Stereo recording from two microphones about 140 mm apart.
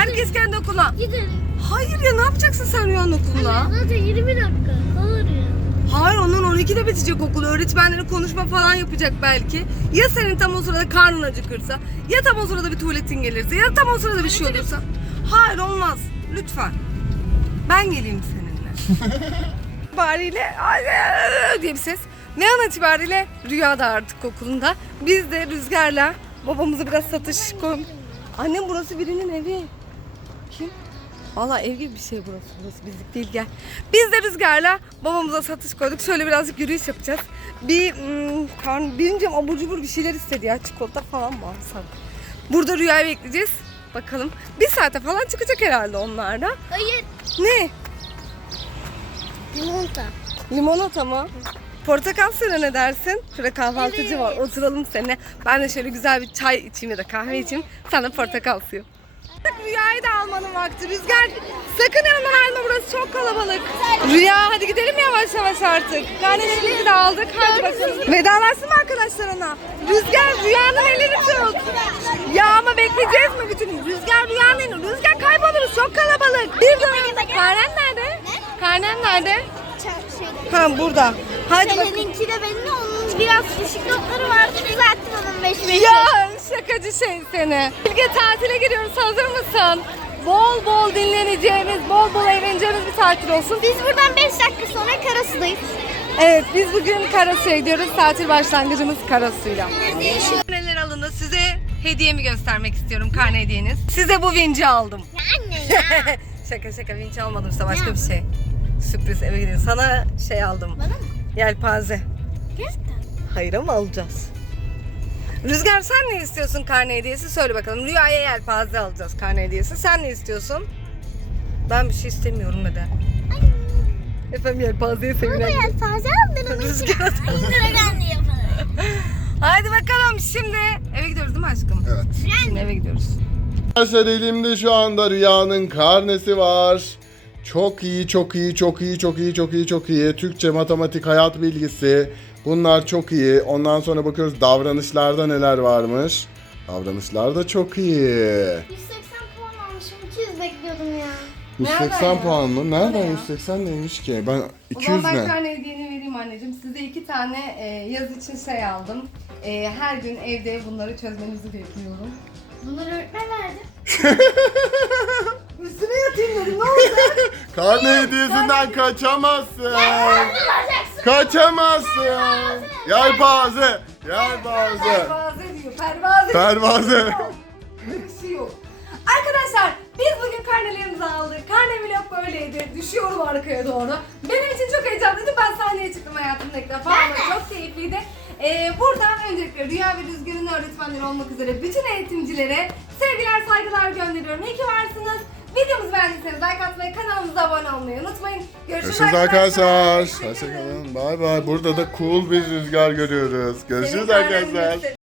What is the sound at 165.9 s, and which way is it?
A child's voice, 25° left (ahead or behind).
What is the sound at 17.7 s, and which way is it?
Speech, 10° left (ahead or behind).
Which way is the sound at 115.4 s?
20° right (ahead or behind).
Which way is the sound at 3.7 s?
5° right (ahead or behind).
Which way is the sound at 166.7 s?
90° left.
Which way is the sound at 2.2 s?
20° left (ahead or behind).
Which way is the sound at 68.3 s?
15° left (ahead or behind).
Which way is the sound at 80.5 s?
Centre (ahead or behind).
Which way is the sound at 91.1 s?
5° left (ahead or behind).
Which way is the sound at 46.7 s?
25° left (ahead or behind).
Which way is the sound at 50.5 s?
25° right (ahead or behind).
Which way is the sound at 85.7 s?
Centre (ahead or behind).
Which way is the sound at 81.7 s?
25° left (ahead or behind).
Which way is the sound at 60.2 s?
25° left (ahead or behind).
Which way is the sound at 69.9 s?
5° right (ahead or behind).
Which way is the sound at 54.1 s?
20° right (ahead or behind).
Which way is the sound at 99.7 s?
90° left.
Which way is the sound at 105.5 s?
30° right (ahead or behind).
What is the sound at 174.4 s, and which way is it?
Laughter, 20° left (ahead or behind).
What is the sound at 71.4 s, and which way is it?
Children playing, 35° right (ahead or behind).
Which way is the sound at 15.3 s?
5° left (ahead or behind).